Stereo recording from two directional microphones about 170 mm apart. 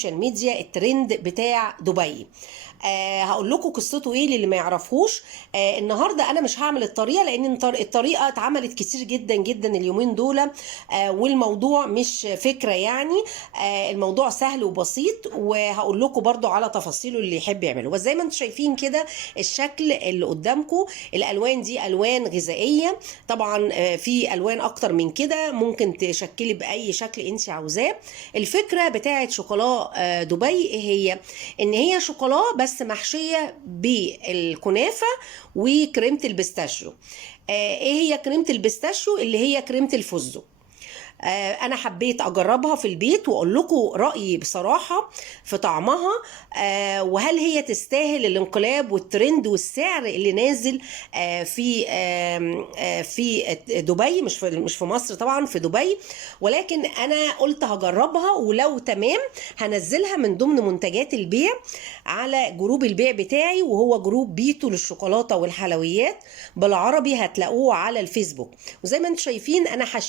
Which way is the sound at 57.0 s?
30° right (ahead or behind).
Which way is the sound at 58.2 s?
25° right (ahead or behind).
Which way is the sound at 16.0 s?
20° right (ahead or behind).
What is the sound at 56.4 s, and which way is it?
Speech, 20° right (ahead or behind).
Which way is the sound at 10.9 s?
15° right (ahead or behind).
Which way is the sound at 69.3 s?
Centre (ahead or behind).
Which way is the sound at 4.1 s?
20° right (ahead or behind).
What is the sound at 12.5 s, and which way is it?
A woman's voice, 25° right (ahead or behind).